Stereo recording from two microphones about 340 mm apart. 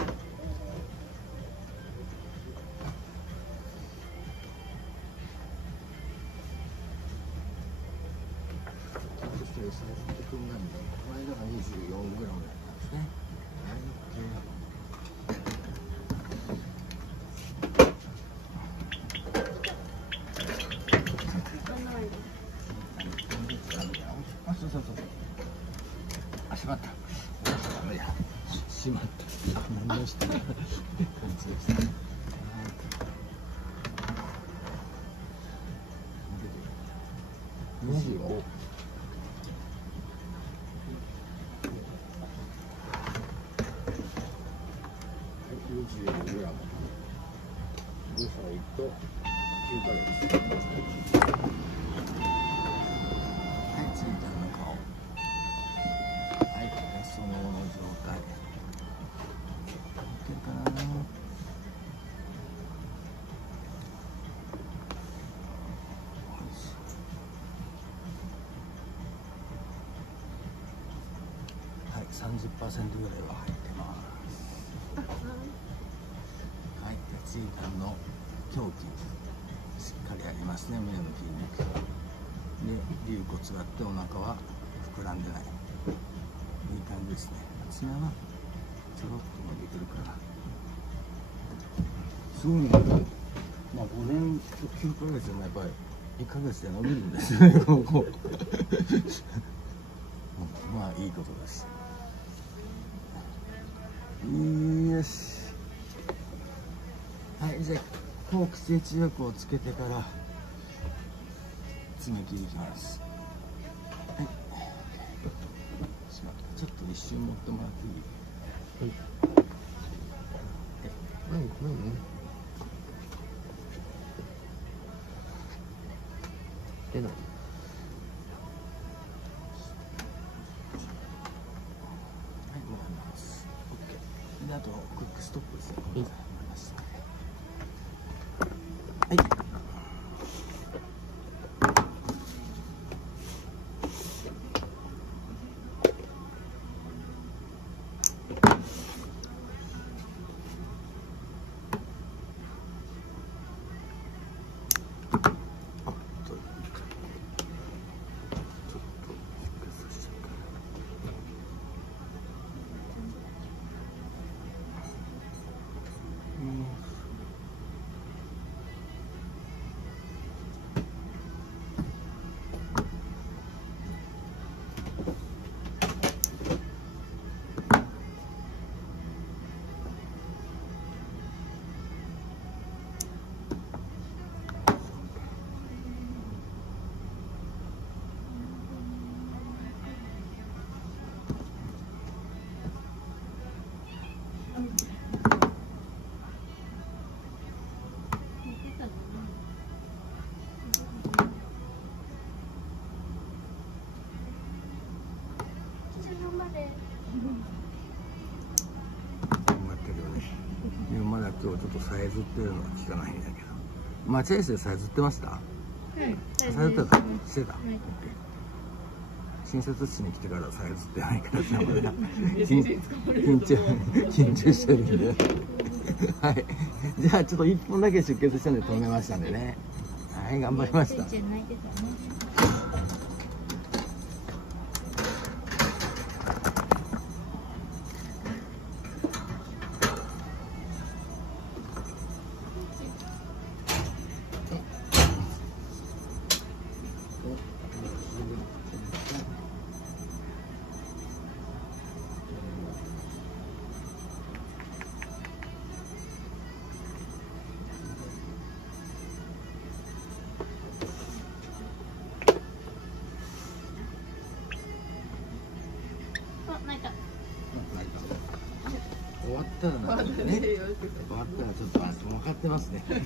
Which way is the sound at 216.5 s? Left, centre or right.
Centre.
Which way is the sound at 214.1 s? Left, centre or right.
Centre.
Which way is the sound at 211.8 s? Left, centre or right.
Centre.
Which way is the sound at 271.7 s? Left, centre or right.
Centre.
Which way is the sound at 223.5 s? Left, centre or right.
Centre.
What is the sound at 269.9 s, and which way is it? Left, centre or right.
Speech, centre.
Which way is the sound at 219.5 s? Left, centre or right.
Centre.